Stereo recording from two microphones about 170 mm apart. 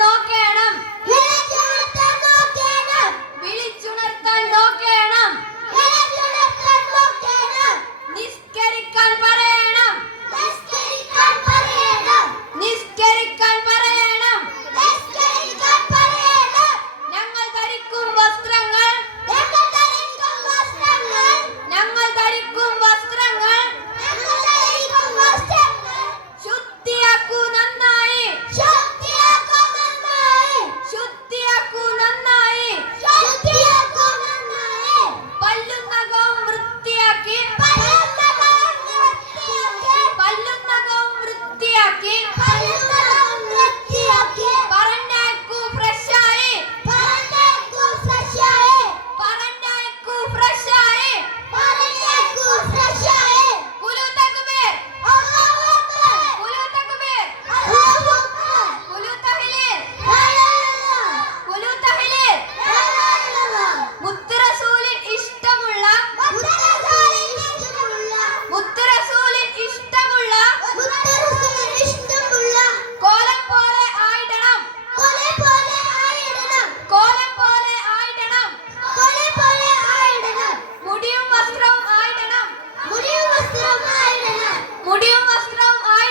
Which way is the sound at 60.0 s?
30° right (ahead or behind).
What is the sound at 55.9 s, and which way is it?
Children playing, 30° right (ahead or behind).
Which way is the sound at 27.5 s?
30° right (ahead or behind).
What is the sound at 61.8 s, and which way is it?
Children playing, 30° right (ahead or behind).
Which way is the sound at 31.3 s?
35° right (ahead or behind).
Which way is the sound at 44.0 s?
30° right (ahead or behind).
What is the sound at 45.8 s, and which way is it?
Child singing, 35° right (ahead or behind).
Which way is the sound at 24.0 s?
35° right (ahead or behind).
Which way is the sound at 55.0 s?
30° right (ahead or behind).